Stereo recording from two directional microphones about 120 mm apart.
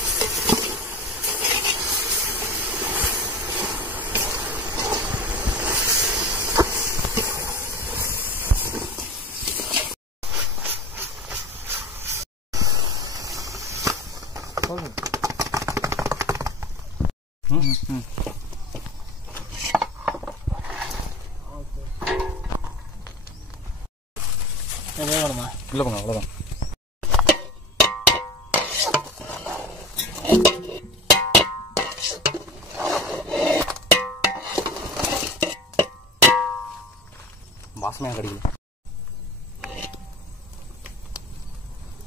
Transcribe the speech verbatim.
இல்லை போங்க அவ்வளோதான். வாசனையாக கிடைக்கும்.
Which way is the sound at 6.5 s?
25° right (ahead or behind).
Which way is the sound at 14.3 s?
25° right (ahead or behind).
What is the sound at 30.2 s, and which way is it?
Music, 15° left (ahead or behind).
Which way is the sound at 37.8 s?
20° left (ahead or behind).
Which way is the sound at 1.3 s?
10° right (ahead or behind).